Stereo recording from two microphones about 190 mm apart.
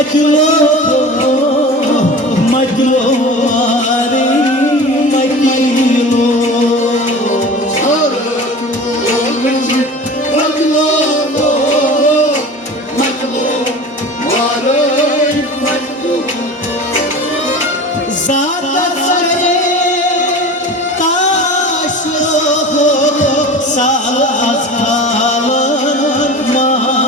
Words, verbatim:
Sağ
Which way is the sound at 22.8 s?
40° left (ahead or behind).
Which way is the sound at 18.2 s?
40° left (ahead or behind).